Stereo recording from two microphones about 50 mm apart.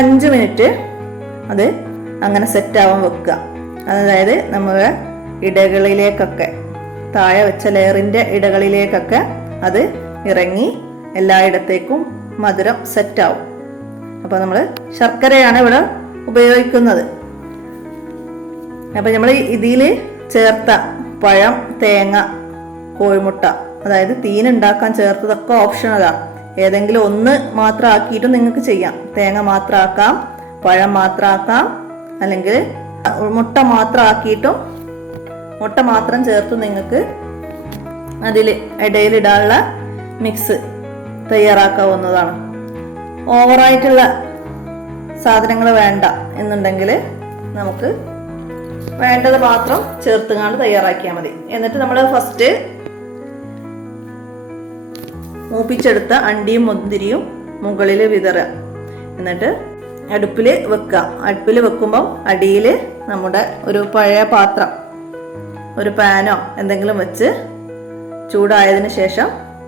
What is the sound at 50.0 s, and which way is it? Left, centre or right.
Speech, right.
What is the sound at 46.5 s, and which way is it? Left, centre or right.
Speech, right.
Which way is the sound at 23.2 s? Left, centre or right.
Right.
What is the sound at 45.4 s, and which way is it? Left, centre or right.
A woman's voice, right.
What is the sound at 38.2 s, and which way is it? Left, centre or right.
Speech, right.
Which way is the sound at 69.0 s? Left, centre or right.
Right.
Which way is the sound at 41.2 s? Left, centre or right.
Right.